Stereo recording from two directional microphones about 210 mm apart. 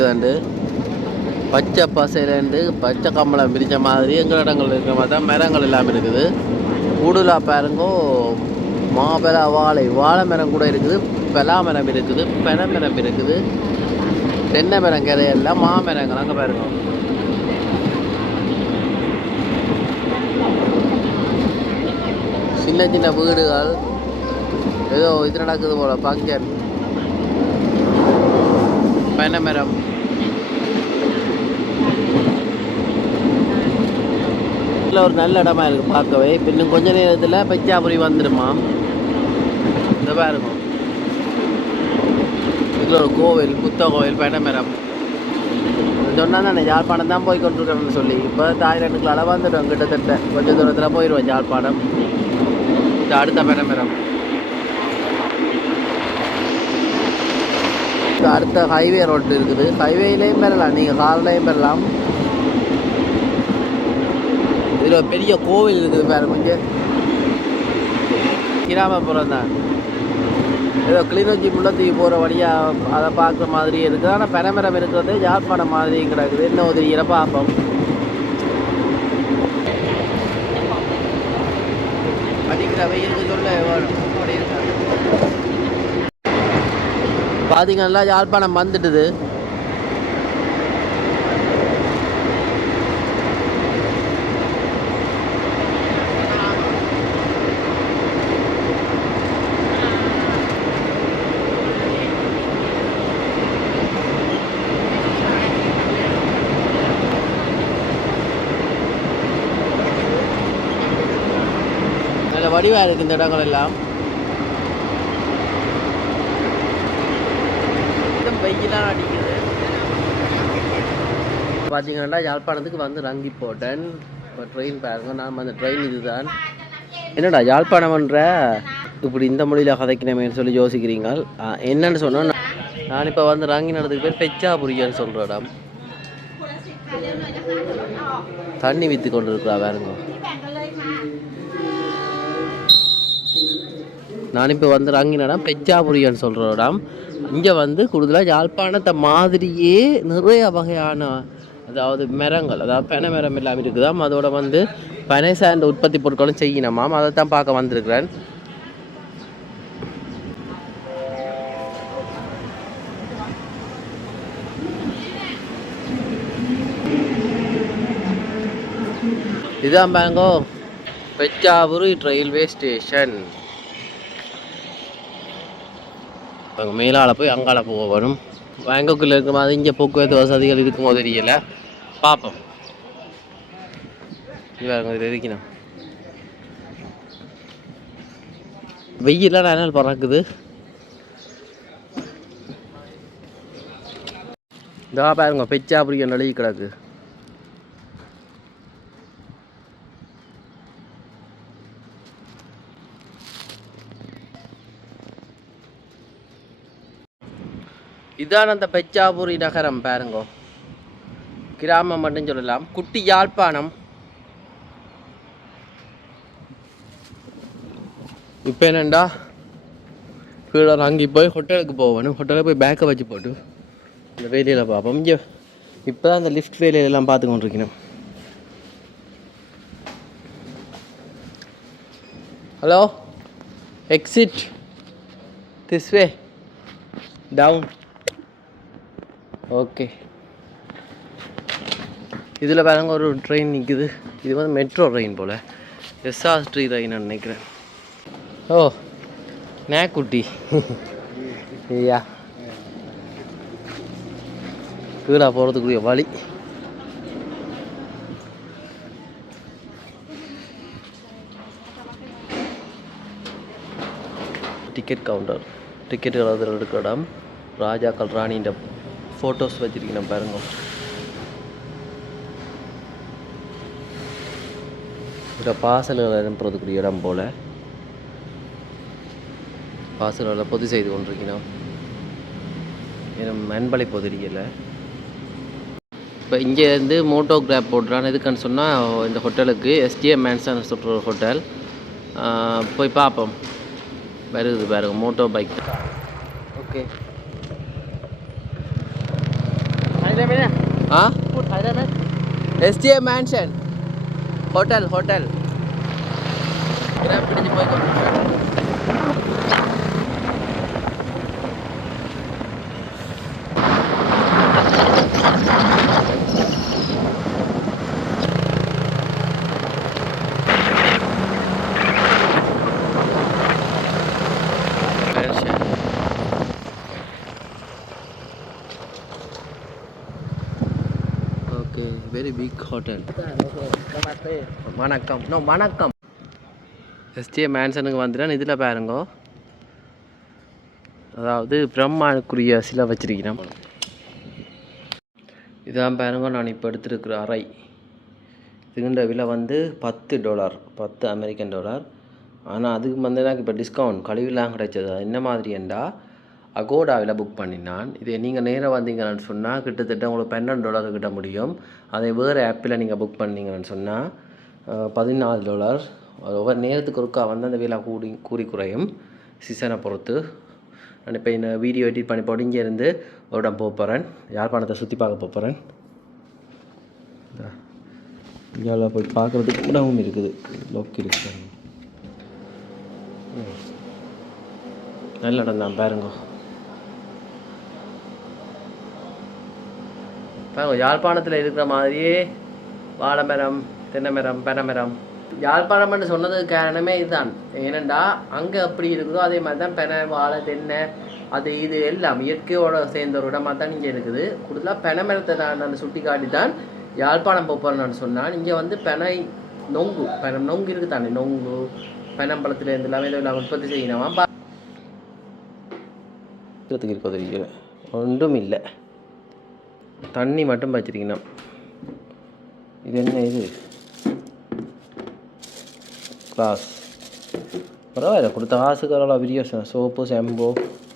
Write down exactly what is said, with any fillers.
பச்சை பசையிலேருந்து பச்சை கம்பளம் பிரித்த மாதிரி எங்கள் இடங்கள் இருக்கிற மாதிரி தான் மரங்கள் எல்லாம் இருக்குது. கூடுதலாக பாருங்கோ மாபெலா வாழை வாழை மரம் கூட இருக்குது, பலா மரம் இருக்குது, பனை மரம் இருக்குது, தென்னை மரம் கரையெல்லாம் மாமரங்கள் அங்கே பாருங்க. சின்ன சின்ன வீடுகள் ஏதோ இது நடக்குது போல ஃபங்க்ஷன். பனை மரம் ஒரு நல்ல இடமா இருக்குது பார்க்கவே. இன்னும் கொஞ்ச நேரத்தில் பச்சாபுரி வந்துடுமா. இந்த பாருங்க இதில் ஒரு கோவில், புத்த கோவில், பனைமரம் சொன்னால் தானே யாழ்ப்பாணம் தான் போய் கொண்டிருக்கிறேன்னு சொல்லி. இப்போ தாய்லாண்டுக்குள்ள அளவு வந்துடும், கிட்டத்தட்ட கொஞ்சம் தூரத்தில் போயிடுவோம் யாழ்ப்பாணம். இந்த அடுத்த பனைமரம், அடுத்த ஹைவே ரோடு இருக்குது. ஹைவேலையும் பெறலாம், நீங்கள் கார்லையும் பெறலாம். இதில் ஒரு பெரிய கோவில் இருக்குது பாருங்க. இங்கே கிராமப்புறம் தான், ஏதோ கிளிநொச்சி முள்ளத்தூக்கி போகிற வழியாக அதை பார்க்குற மாதிரி இருக்குது. ஆனால் பனைமரம் இருக்கிறது யாழ்ப்பாணம் மாதிரி கிடக்குது. இன்னும் ஒரு இரை பார்ப்போம். அடிக்கிற வெயிலுக்கு சொல்ல அப்படி இருக்காது. பார்த்தீங்கன்னா யாழ்ப்பாணம் வந்துட்டுது. வடிவாக இருக்குது இந்த இடங்கள் எல்லாம். வெயிலாம் அடிக்குது. பார்த்தீங்கன்னா யாழ்ப்பாணத்துக்கு வந்து ரங்கி போட்டேன். இப்போ ட்ரெயின் பாருங்க, நான் அந்த ட்ரெயின் இதுதான். என்னடா யாழ்ப்பாணம்ன்ற இப்படி இந்த மொழியில் கதைக்கணுமேன்னு சொல்லி யோசிக்கிறீங்க. என்னன்னு சொன்னால், நான் இப்போ வந்து ரங்கி நடத்துக்கு பேர் பெச்சாபுரியான்னு சொல்கிற இடம். தண்ணி விற்று கொண்டு இருக்கிறா பாருங்க. நான் இப்போ வந்து ரங்கினிடம் பெச்சாபுரியான்னு சொல்கிற இடம். இங்கே வந்து கூடுதலாக யாழ்ப்பாணத்தை மாதிரியே நிறைய வகையான அதாவது மரங்கள், அதாவது பனை மரம் எல்லாம் இருக்குதாம். அதோட வந்து பனை சார்ந்த உற்பத்தி பொருட்களும் செய்யணுமாம். அதை தான் பார்க்க வந்திருக்கிறேன். இதுதான் பாருங்கோ பெச்சாபுரி ரயில்வே ஸ்டேஷன். மேலால் போய் அங்கால போக வரும். பேங்காக்கில் இருக்கிற மாதிரி இங்கே போக்குவரத்து வசதிகள் இருக்குமோ தெரியல, பார்ப்போம். இதில் இருக்கணும் வெயிலாம் நிறைய பறக்குது. இதா பாருங்க பெச்சாபுரி எழுதி கிடக்கு. இதான் அந்த பெச்சாபுரி நகரம் பாருங்க. கிராமம் மட்டும் சொல்லலாம், குட்டி யாழ்ப்பாணம். இப்போ என்னண்டா கீழே அங்கே போய் ஹோட்டலுக்கு போகணும். ஹோட்டலுக்கு போய் பேக்கை வச்சு போட்டு இந்த வேலையில் பார்ப்போம். இங்கே இப்போ தான் அந்த லிஃப்ட் வேலையிலெல்லாம் பார்த்து கொண்டிருக்கணும். Hello, exit this way down. Okay, இதில் பாருங்க ஒரு ட்ரெயின் நிற்குது. இது வந்து மெட்ரோ ட்ரெயின் போல், எஸ்ஆர்டி ட்ரெயின் நினைக்கிறேன். ஓ நேக்குட்டி ஐயா, கீழே போகிறதுக்குரிய வழி. டிக்கெட் கவுண்டர், டிக்கெட் அதில் எடுக்கிற இடம். ராஜாக்கள் ராணின்ற ஃபோட்டோஸ் வச்சுருக்கேன் பாருங்க. இதில் பார்சல்கள் அனுப்புறதுக்குரிய இடம் போல். பார்சல்களை பொது செய்து கொண்டிருக்கணும். ஏன்னா மண்பலை பொதிரிக்கலை. இப்போ இங்கே வந்து மோட்டோகிராஃப் போடுறான்னு எதுக்குன்னு சொன்னால் இந்த ஹோட்டலுக்கு எஸ்டிஎம் மேன்சன் சொல்கிற ஒரு ஹோட்டல். போய் பார்ப்போம். வருது பாருங்க மோட்டோ பைக். ஓகே, ஆ எஸ்டிஎம் மேன்ஷன் ஹோட்டல் ஹோட்டல் பிடிச்சி போய் very big hotel. வணக்கம். நோ வணக்கம். எஸ்டிஎம் மேன்சனுக்கு வந்துட்டேன். இதில் பாருங்க, அதாவது பிரம்மாவுக்குரிய சிலை வச்சிருக்கிறேன். இதான் பாருங்க, நான் இப்போ எடுத்துருக்கிற அறை. இதுன்ற விலை வந்து பத்து டாலர், பத்து அமெரிக்கன் டாலர். ஆனால் அதுக்கு வந்து எனக்கு இப்போ டிஸ்கவுண்ட் கழிவுலாம் கிடைச்சது. என்ன மாதிரிண்டா அகோடாவில் புக் பண்ணினான். இதை நீங்கள் நேராக வந்தீங்கன்னு சொன்னால் கிட்டத்தட்ட உங்களுக்கு பன்னெண்டு டாலர் கிட்ட முடியும். அதை வேறு ஆப்பில் நீங்கள் புக் பண்ணிங்கன்னு சொன்னால் பதினாலு டாலர். ஒவ்வொரு நேரத்துக்கு ஒருக்கா வந்து அந்த விலை கூடி கூறி குறையும் சீசனை பொறுத்து. நான் இப்போ இந்த வீடியோ எடிட் பண்ணி போட்டு இங்கே இருந்து ஒரு இடம் போக போகிறேன். யாழ்ப்பாணத்தை சுற்றி பார்க்க போகிறேன். இங்கே போய் பார்க்குறதுக்கு இடமும் இருக்குது, லோக் இருக்குது. நல்ல இடம் தான் பாருங்க. பாருங்க, யாழ்ப்பாணத்தில் இருக்கிற மாதிரியே வாழை மரம், தென்னை மரம், பனை மரம். யாழ்ப்பாணம்னு சொன்னதுக்கு காரணமே இதுதான். ஏனெண்டா அங்கே எப்படி இருக்குதோ அதே மாதிரி தான் பனை, வாழை, தென்னை, அது இது எல்லாம் இயற்கையோட சேர்ந்த ஒரு இடமா தான் இங்கே இருக்குது. கூடுதலாக பனை மரத்தை நான் நான் சுட்டி காட்டி தான் யாழ்ப்பாணம் போகிறேன்னு சொன்னால். இங்கே வந்து பனை நொங்கு, பனை நொங்கு இருக்குது தானே, நொங்கு பனம்பழத்துலேருந்து எல்லாமே எல்லாம் உற்பத்தி செய்யணுமா பார்க்கறதுக்கு இருக்கோ ஒன்றும் இல்லை. தண்ணி மட்டும் வச்சிருக்கணும். இது என்ன இது கிளாஸ் பரவாயில்ல, கொடுத்த காசுக்கு அவ்வளோ வீடியோஸ், சோப்பு, ஷாம்பு,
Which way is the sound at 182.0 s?
25° left (ahead or behind).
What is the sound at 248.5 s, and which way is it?
Speech, 25° left (ahead or behind).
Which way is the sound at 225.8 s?
20° left (ahead or behind).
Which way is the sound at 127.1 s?
5° left (ahead or behind).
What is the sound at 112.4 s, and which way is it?
Speech, 35° left (ahead or behind).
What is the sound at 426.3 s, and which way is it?
Speech, 10° left (ahead or behind).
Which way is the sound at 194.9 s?
10° left (ahead or behind).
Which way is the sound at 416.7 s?
15° left (ahead or behind).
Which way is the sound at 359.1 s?
10° left (ahead or behind).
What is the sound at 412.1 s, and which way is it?
Speech, 15° left (ahead or behind).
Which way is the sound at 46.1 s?
15° left (ahead or behind).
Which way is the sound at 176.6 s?
30° left (ahead or behind).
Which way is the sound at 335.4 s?
60° left (ahead or behind).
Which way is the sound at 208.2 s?
5° left (ahead or behind).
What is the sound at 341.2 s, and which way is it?
A man's voice, 5° left (ahead or behind).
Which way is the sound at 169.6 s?
20° left (ahead or behind).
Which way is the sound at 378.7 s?
30° left (ahead or behind).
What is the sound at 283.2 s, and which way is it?
Speech, 15° right (ahead or behind).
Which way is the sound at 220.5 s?
20° left (ahead or behind).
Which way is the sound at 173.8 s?
60° left (ahead or behind).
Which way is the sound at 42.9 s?
15° left (ahead or behind).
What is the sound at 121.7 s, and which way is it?
A man's voice, 15° left (ahead or behind).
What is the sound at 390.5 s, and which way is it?
A man's voice, 10° left (ahead or behind).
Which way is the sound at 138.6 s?
15° left (ahead or behind).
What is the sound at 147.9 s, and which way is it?
Speech, 45° left (ahead or behind).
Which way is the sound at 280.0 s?
20° right (ahead or behind).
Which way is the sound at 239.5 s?
50° left (ahead or behind).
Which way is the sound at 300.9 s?
30° left (ahead or behind).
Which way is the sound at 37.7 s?
Centre (ahead or behind).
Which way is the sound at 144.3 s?
50° left (ahead or behind).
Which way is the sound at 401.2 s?
15° left (ahead or behind).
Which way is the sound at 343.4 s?
25° left (ahead or behind).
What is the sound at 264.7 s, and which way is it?
Speech, centre (ahead or behind).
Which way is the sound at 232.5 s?
20° left (ahead or behind).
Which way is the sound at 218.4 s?
30° left (ahead or behind).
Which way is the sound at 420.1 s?
10° left (ahead or behind).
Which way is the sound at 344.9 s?
25° right (ahead or behind).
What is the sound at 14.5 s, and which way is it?
Speech, 15° left (ahead or behind).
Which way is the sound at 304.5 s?
20° left (ahead or behind).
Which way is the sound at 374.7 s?
35° left (ahead or behind).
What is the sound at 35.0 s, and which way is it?
Speech, 30° left (ahead or behind).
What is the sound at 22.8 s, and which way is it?
Speech, 15° left (ahead or behind).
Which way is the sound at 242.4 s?
15° left (ahead or behind).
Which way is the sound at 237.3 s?
60° left (ahead or behind).